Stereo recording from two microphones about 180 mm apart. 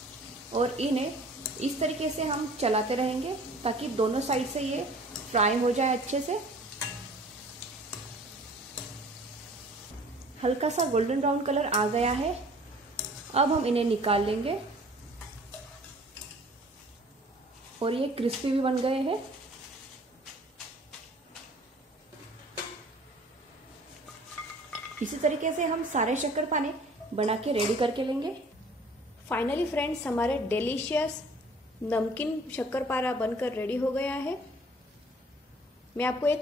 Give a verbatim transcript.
और इन्हें इस तरीके से हम चलाते रहेंगे ताकि दोनों साइड से ये फ्राई हो जाए अच्छे से। हल्का सा गोल्डन ब्राउन कलर आ गया है। अब हम इन्हें निकाल लेंगे और ये क्रिस्पी भी बन गए हैं। इसी तरीके से हम सारे शक्करपारे बना के रेडी करके लेंगे। फाइनली फ्रेंड्स, हमारे डिलीशियस नमकीन शक्करपारा बनकर रेडी हो गया है। मैं आपको एक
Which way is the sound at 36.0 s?
10° left (ahead or behind).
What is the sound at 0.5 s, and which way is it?
Stir, 35° right (ahead or behind).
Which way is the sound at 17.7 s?
30° right (ahead or behind).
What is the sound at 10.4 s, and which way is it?
Stir, 35° right (ahead or behind).